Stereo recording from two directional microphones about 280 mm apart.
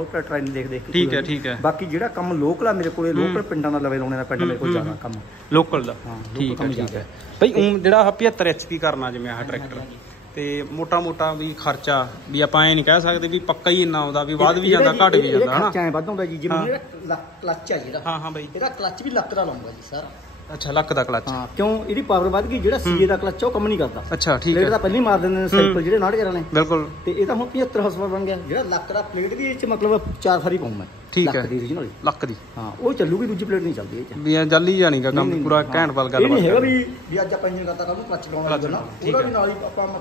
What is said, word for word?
trend ਦੇਖ ਦੇਖ ਕੇ ਠੀਕ ਹੈ ਠੀਕ ਹੈ ਬਾਕੀ ਜਿਹੜਾ ਕੰਮ ਲੋਕਲ ਆ ਮੇਰੇ ਕੋਲੇ ਲੋਕਲ ਪਿੰਡਾਂ ਦਾ ਲਵੇ ਲਾਉਣੇ ਦਾ ਪਿੰਡ ਮੇਰੇ ਕੋਲ ਜ਼ਿਆਦਾ ਕੰਮ ਲੋਕਲ ਦਾ ਹਾਂ ਠੀਕ ਹੈ ਠੀਕ ਹੈ ਬਈ ਉਹ ਜਿਹੜਾ ਪਚੱਤਰ ਐਚ ਪੀ ਕਰਨਾ ਜਿਵੇਂ ਆਹ ਟਰੈਕਟਰ ਤੇ ਮੋਟਾ ਮੋਟਾ ਵੀ ਖਰਚਾ ਵੀ ਆਪਾਂ ਐ ਨਹੀਂ ਕਹਿ ਸਕਦੇ ਵੀ ਪੱਕਾ ਹੀ ਇੰਨਾ ਆਉਂਦਾ ਵੀ ਵੱਧ ਵੀ ਜਾਂਦਾ ਘੱਟ ਵੀ ਜਾਂਦਾ ਹਨਾ ਖਰਚਾ ਐ ਵੱਧ ਹੁੰਦਾ ਜੀ ਜਿਵੇਂ ਇਹਦਾ ਕਲੱਚ ਆ ਜਿਹੜਾ ਹਾਂ ਹਾਂ ਬਈ ਇਹਦਾ ਕਲੱਚ ਵੀ ਲੱਕ ਦਾ ਲਾਉਂਗਾ ਜੀ ਸਾਰਾ ਅੱਛਾ ਲੱਕ ਦਾ ਕਲੱਚ ਹਾਂ ਕਿਉਂ ਇਹਦੀ ਪਾਵਰ ਵੱਧ ਗਈ ਜਿਹੜਾ ਸੀਏ ਦਾ ਕਲੱਚ ਉਹ ਕੰਮ ਨਹੀਂ ਕਰਦਾ ਅੱਛਾ ਠੀਕ ਹੈ ਇਹਦਾ ਪਹਿਲਾਂ ਹੀ ਮਾਰ ਦਿੰਦੇ ਨੇ ਸਾਈਕਲ ਜਿਹੜੇ ਨਾੜ ਕਰਾਂ ਨੇ ਬਿਲਕੁਲ ਤੇ ਇਹ ਤਾਂ ਹੁਣ ਪਚੱਤਰ ਹਾਰਸ ਪਾਵਰ ਬਣ ਗਿਆ ਜਿਹੜਾ ਲੱਕ ਦਾ ਪਲੇਟ ਦੀ ਇਹ ਚ ਮਤਲਬ ਚਾਰ ਫਾਰੀ ਪਾਉਂ ਮੈਂ ਠੀਕ ਹੈ ਲੱਕ ਦੀ ਹਾਂ ਉਹ ਚੱਲੂਗੀ ਦੂਜੀ ਪਲੇਟ ਨਹੀਂ ਚੱਲਦੀ ਇਹ ਚ ਵੀ ਜਲਦੀ ਜਾਣੀਗਾ ਕੰਮ ਪੂਰਾ ਘੈਂਟ ਵਾਲ ਗੱਲ ਬਾਤ ਇਹ ਨਹੀਂ ਹੈਗਾ ਵੀ ਵੀ ਅੱਜ ਆਪਾਂ ਇੰਜਨ ਕਰਤਾ ਕੱਲ ਨੂੰ ਕਲੱਚ ਲਾਉਣਾ ਲੱਗਣਾ ਉਹਦਾ ਵੀ ਨਾਲ ਹੀ ਆਪਾਂ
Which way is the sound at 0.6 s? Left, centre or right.
Centre.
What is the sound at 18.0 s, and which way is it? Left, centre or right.
A man's voice, centre.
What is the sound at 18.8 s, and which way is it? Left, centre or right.
Speech, left.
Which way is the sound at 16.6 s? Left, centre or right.
Left.